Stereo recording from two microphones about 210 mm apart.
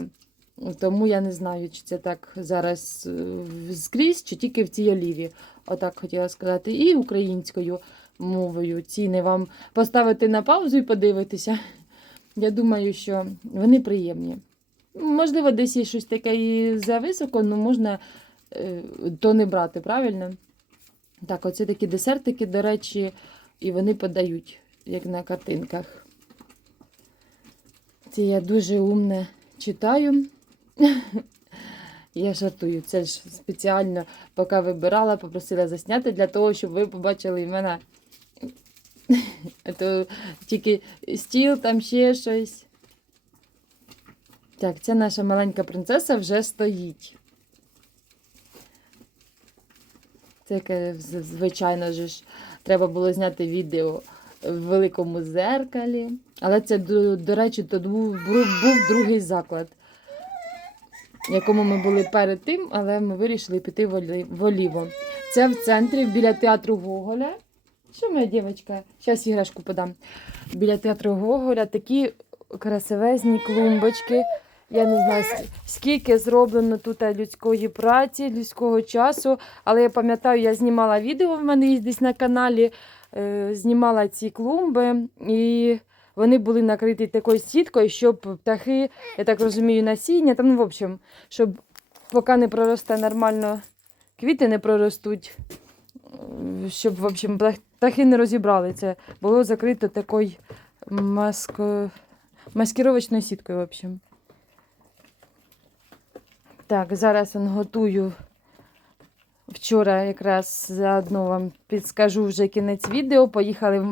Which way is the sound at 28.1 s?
20° left (ahead or behind).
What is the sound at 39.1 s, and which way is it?
Speech, 15° left (ahead or behind).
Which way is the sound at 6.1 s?
20° left (ahead or behind).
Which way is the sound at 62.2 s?
20° left (ahead or behind).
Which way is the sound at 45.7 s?
20° left (ahead or behind).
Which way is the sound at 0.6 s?
20° left (ahead or behind).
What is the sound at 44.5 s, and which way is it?
Speech, 20° left (ahead or behind).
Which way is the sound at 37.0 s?
20° left (ahead or behind).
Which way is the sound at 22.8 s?
20° left (ahead or behind).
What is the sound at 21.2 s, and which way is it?
Speech, 20° left (ahead or behind).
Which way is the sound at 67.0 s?
30° left (ahead or behind).